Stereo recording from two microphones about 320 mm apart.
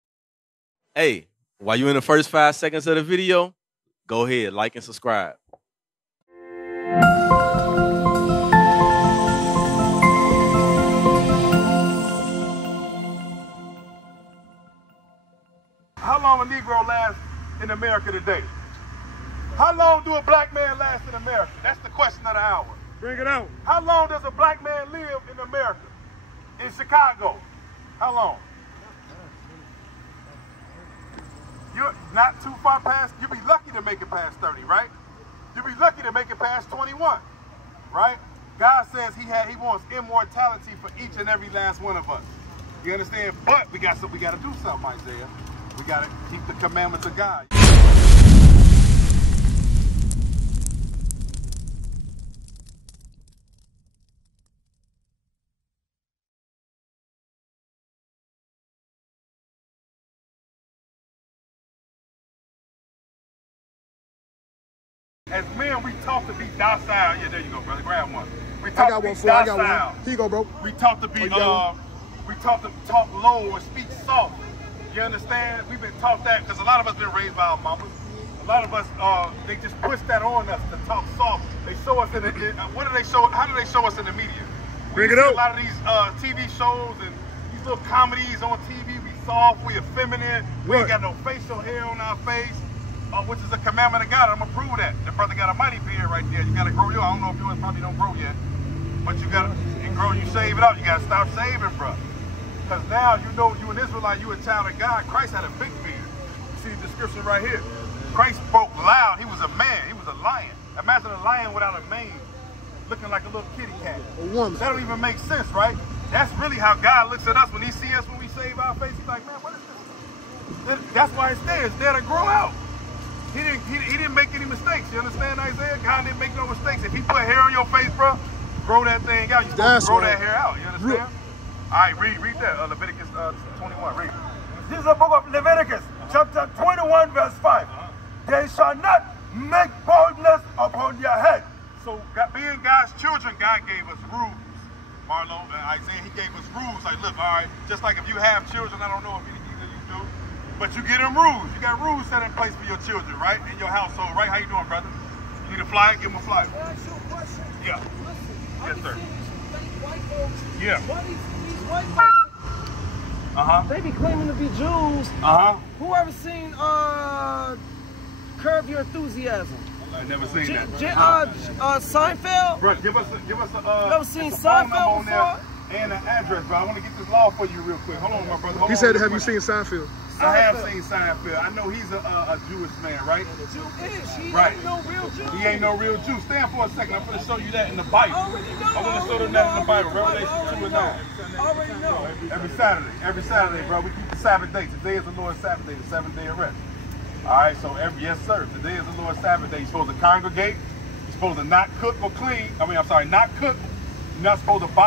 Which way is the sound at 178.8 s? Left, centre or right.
Centre.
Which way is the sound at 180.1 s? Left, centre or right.
Right.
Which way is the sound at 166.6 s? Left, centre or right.
Centre.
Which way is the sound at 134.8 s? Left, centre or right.
Centre.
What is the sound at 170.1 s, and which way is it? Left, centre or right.
Speech, right.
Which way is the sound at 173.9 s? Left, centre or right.
Centre.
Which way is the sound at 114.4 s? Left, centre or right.
Centre.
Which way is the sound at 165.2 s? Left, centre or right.
Centre.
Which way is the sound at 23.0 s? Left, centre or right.
Centre.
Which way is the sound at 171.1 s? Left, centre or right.
Centre.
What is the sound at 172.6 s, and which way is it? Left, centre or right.
Speech, right.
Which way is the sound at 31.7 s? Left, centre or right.
Centre.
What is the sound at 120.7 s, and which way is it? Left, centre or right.
Speech, centre.